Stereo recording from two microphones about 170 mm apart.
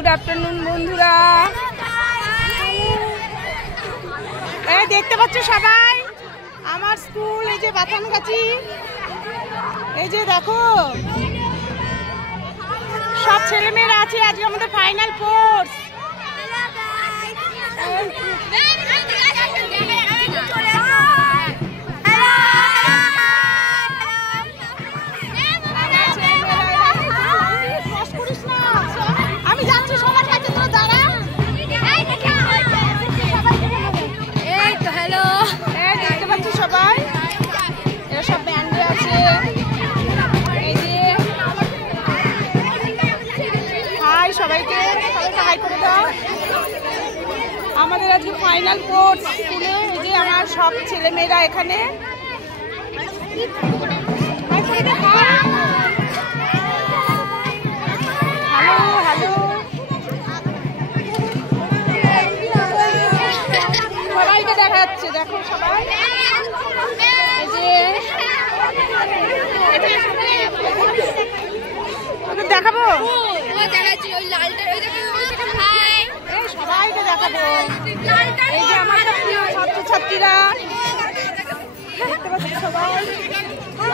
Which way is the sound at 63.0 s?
60° right (ahead or behind).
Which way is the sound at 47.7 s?
35° left (ahead or behind).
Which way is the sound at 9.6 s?
20° left (ahead or behind).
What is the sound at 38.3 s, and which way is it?
Music, 25° left (ahead or behind).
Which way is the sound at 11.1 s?
35° left (ahead or behind).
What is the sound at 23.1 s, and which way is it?
Music, 5° right (ahead or behind).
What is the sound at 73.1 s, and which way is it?
Speech, 50° right (ahead or behind).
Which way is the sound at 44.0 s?
15° left (ahead or behind).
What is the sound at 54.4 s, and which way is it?
Music, 35° left (ahead or behind).